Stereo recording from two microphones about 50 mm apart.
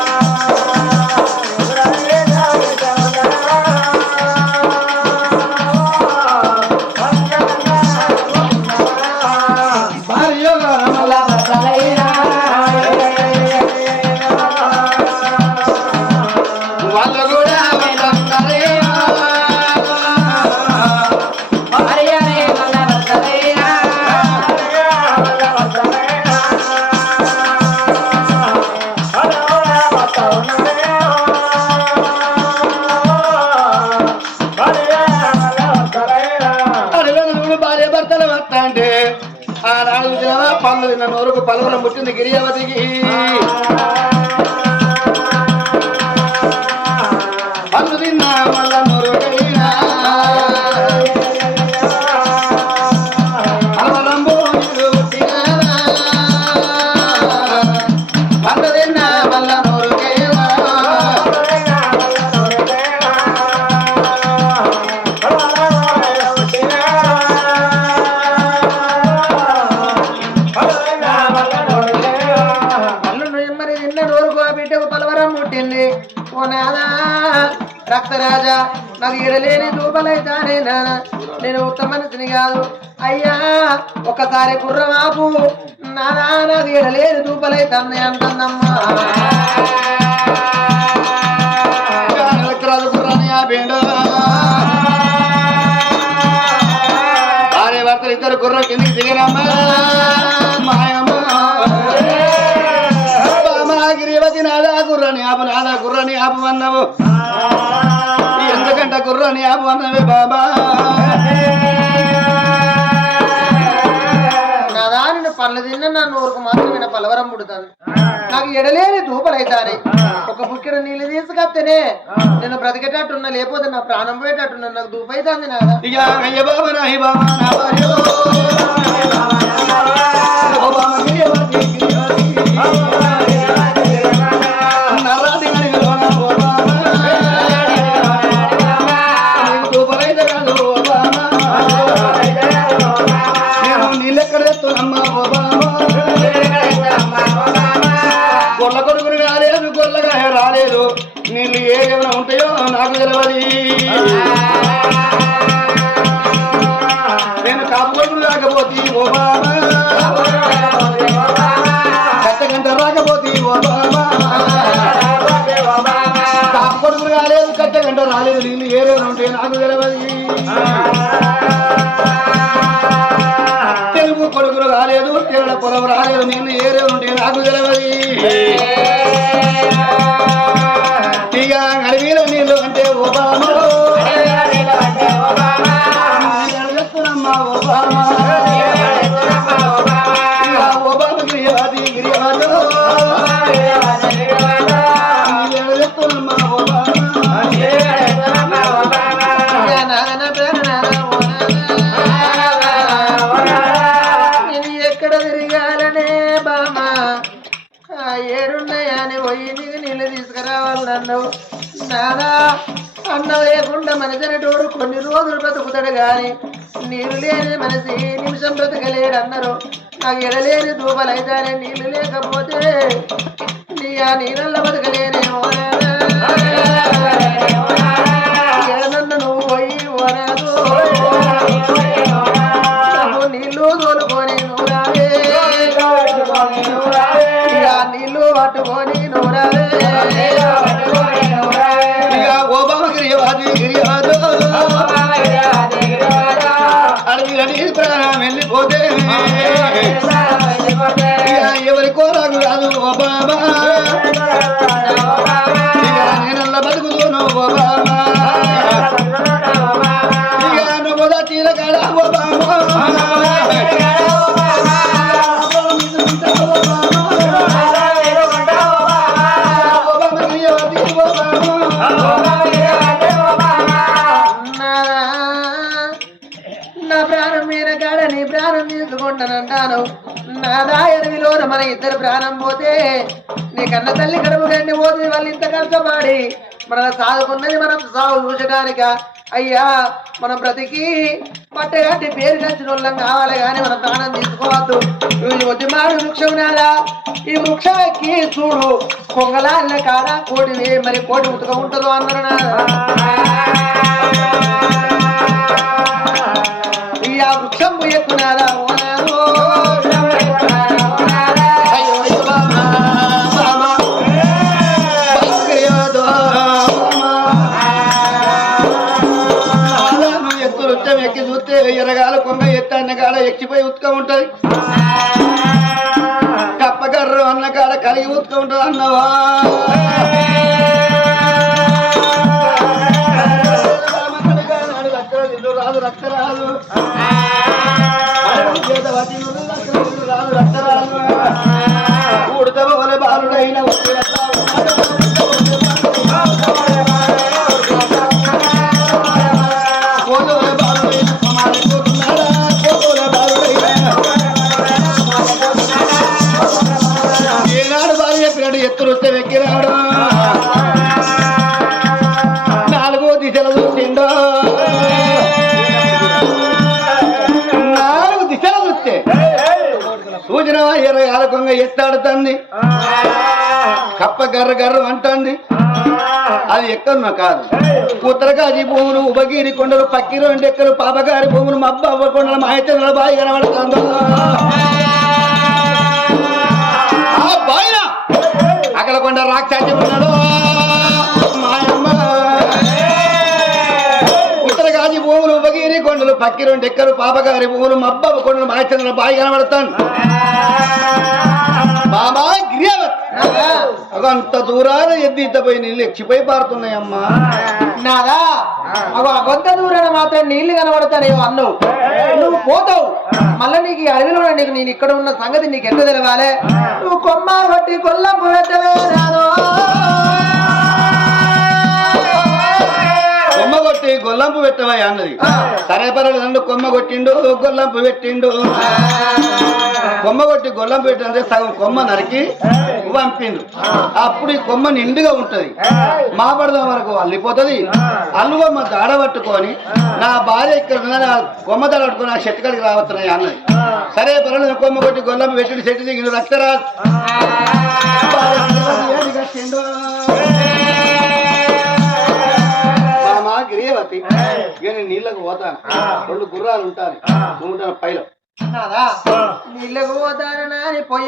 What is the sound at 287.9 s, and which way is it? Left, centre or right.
A woman's voice, left.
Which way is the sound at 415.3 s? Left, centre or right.
Left.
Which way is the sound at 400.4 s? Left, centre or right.
Right.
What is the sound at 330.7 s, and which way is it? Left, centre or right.
Music, right.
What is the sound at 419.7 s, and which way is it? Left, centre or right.
Music, left.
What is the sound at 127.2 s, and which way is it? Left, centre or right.
Music, right.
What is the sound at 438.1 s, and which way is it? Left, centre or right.
A man's voice, right.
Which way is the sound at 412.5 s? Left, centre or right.
Left.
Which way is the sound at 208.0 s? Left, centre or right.
Centre.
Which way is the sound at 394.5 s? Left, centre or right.
Centre.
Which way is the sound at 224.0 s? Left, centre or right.
Centre.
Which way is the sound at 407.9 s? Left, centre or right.
Left.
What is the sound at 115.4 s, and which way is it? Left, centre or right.
Speech, left.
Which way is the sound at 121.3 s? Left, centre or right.
Centre.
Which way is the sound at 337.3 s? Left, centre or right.
Right.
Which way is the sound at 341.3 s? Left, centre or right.
Right.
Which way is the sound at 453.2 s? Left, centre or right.
Left.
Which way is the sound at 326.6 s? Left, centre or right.
Centre.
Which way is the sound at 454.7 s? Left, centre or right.
Left.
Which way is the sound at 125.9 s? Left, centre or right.
Right.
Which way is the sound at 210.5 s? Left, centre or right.
Centre.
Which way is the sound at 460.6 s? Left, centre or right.
Right.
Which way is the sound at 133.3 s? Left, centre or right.
Right.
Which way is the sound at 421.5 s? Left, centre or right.
Centre.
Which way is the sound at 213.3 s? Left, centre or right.
Left.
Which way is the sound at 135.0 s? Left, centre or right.
Left.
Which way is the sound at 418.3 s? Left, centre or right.
Left.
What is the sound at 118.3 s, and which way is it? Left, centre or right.
A woman's voice, centre.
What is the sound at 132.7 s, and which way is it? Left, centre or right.
Speech, right.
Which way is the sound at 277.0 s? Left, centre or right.
Centre.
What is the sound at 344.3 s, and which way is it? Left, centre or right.
Music, right.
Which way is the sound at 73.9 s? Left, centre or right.
Left.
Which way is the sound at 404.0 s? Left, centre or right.
Centre.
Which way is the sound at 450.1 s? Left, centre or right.
Right.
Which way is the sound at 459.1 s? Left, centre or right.
Centre.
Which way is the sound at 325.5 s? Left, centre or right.
Right.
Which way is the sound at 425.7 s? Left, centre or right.
Centre.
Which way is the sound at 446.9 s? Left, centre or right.
Centre.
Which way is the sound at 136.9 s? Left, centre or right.
Right.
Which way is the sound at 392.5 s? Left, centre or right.
Centre.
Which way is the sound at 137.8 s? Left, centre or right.
Left.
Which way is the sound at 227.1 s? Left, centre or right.
Centre.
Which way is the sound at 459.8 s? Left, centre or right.
Right.